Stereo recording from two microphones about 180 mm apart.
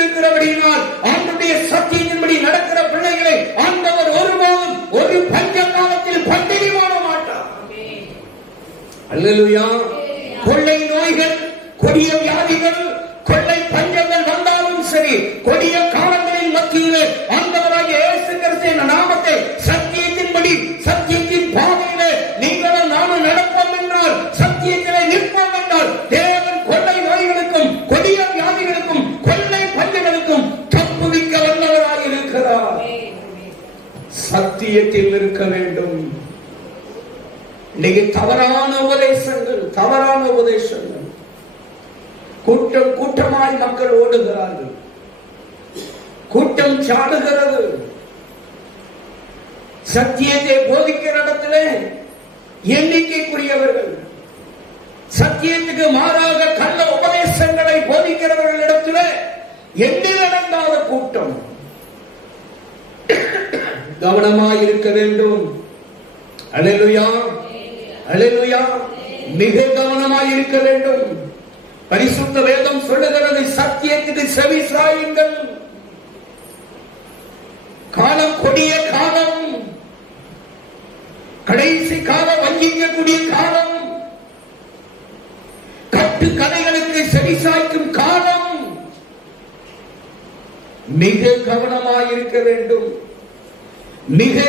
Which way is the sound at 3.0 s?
60° right (ahead or behind).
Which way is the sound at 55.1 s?
60° right (ahead or behind).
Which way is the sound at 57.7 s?
60° right (ahead or behind).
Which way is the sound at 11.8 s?
55° right (ahead or behind).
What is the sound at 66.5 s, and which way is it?
A man's voice, 55° right (ahead or behind).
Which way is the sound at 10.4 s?
60° right (ahead or behind).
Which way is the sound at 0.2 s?
55° right (ahead or behind).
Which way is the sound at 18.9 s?
60° right (ahead or behind).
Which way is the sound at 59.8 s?
55° right (ahead or behind).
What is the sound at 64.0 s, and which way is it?
A man's voice, 60° right (ahead or behind).